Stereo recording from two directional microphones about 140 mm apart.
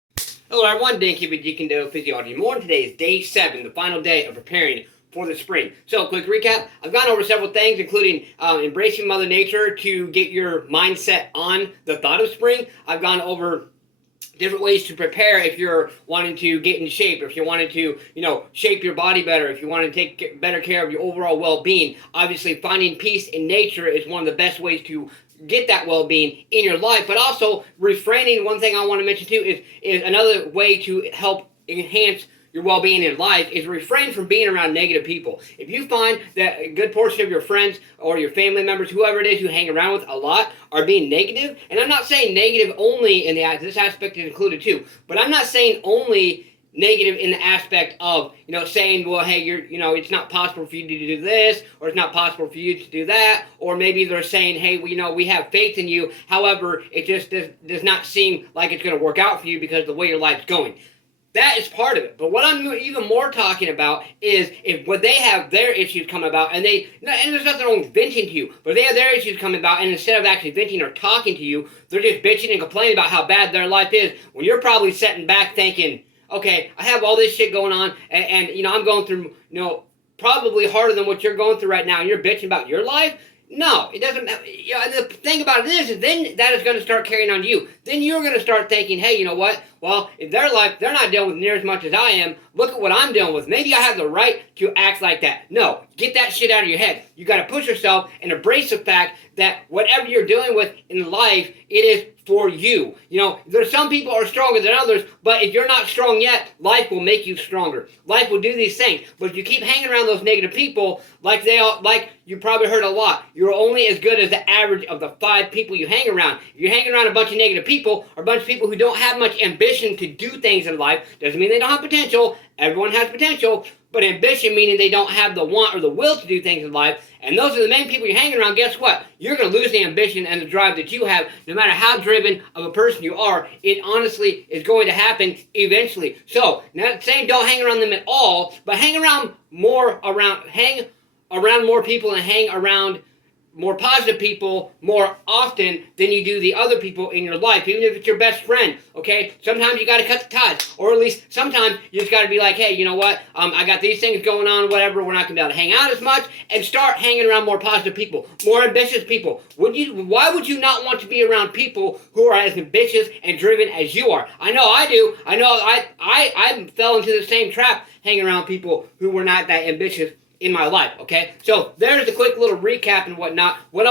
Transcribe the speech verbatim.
Hello everyone, Dan Keep with Jikendo Physiology More. Today's day seven, the final day of preparing for the spring. So, quick recap. I've gone over several things, including um, embracing Mother Nature to get your mindset on the thought of spring. I've gone over different ways to prepare if you're wanting to get in shape, if you wanted to, you know, shape your body better, if you want to take better care of your overall well-being. Obviously, finding peace in nature is one of the best ways to get that well-being in your life, but also refraining. One thing I want to mention too is, is another way to help enhance your well-being in life is refrain from being around negative people. If you find that a good portion of your friends or your family members, whoever it is you hang around with a lot, are being negative, and I'm not saying negative only in the, this aspect is included too, but I'm not saying only negative in the aspect of, you know, saying, well, hey, you're, you know, it's not possible for you to do this, or it's not possible for you to do that, or maybe they're saying, hey, well, you know, we have faith in you, however, it just does, does not seem like it's going to work out for you because of the way your life's going. That is part of it. But what I'm even more talking about is if when they have their issues come about, and they, and there's nothing wrong with venting to you, but they have their issues come about, and instead of actually venting or talking to you, they're just bitching and complaining about how bad their life is, when you're probably sitting back thinking, okay, I have all this shit going on, and, and you know, I'm going through, you know, probably harder than what you're going through right now, and you're bitching about your life. No, it doesn't. You know, and the thing about it is, is then that is going to start carrying on to you. Then you're going to start thinking, hey, you know what? Well, in their life, they're not dealing with near as much as I am. Look at what I'm dealing with. Maybe I have the right to act like that. No, get that shit out of your head. You got to push yourself and embrace the fact that whatever you're dealing with in life, it is for you. You know, there's some people are stronger than others, but if you're not strong yet, life will make you stronger. Life will do these things. But if you keep hanging around those negative people, like they all, like you probably heard a lot, you're only as good as the average of the five people you hang around. If you're hanging around a bunch of negative people, or a bunch of people who don't have much ambition to do things in life, doesn't mean they don't have potential. Everyone has potential, but ambition meaning they don't have the want or the will to do things in life, and those are the main people you're hanging around. Guess what? You're going to lose the ambition and the drive that you have. No matter how driven of a person you are, it honestly is going to happen eventually. So, not saying don't hang around them at all, but hang around more around, hang around more people and hang around more positive people more often than you do the other people in your life, even if it's your best friend, okay? Sometimes you got to cut the ties, or at least sometimes you just got to be like, hey, you know what, um, I got these things going on, whatever, we're not going to be able to hang out as much, and start hanging around more positive people, more ambitious people. Would you? Why would you not want to be around people who are as ambitious and driven as you are? I know I do. I know I, I, I fell into the same trap, hanging around people who were not that ambitious in my life, okay? So there's a quick little recap and whatnot. What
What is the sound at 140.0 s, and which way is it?
Speech, 40° right (ahead or behind).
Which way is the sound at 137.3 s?
35° right (ahead or behind).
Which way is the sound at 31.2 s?
35° right (ahead or behind).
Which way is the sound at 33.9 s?
35° right (ahead or behind).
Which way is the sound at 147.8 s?
25° right (ahead or behind).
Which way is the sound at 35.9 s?
35° right (ahead or behind).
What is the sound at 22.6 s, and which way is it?
Speech, 40° right (ahead or behind).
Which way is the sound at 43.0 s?
40° right (ahead or behind).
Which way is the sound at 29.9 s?
40° right (ahead or behind).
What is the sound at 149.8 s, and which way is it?
Speech, 45° right (ahead or behind).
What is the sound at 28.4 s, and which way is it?
Speech, 40° right (ahead or behind).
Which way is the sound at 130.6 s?
35° right (ahead or behind).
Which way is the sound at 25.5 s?
40° right (ahead or behind).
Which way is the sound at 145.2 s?
35° right (ahead or behind).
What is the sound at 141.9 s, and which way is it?
Speech, 40° right (ahead or behind).